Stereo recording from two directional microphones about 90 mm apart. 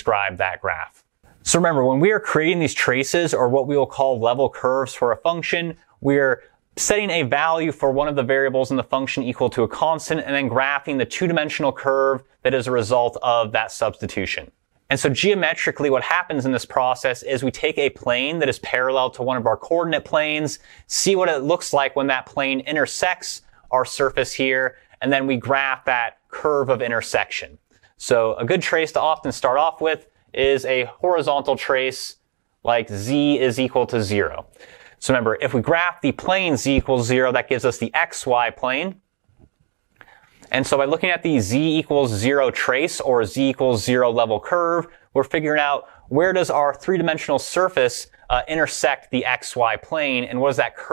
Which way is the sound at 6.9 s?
5° left (ahead or behind).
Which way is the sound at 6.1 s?
15° right (ahead or behind).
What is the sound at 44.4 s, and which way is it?
Speech, 25° right (ahead or behind).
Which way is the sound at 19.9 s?
5° left (ahead or behind).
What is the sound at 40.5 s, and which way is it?
Speech, 5° left (ahead or behind).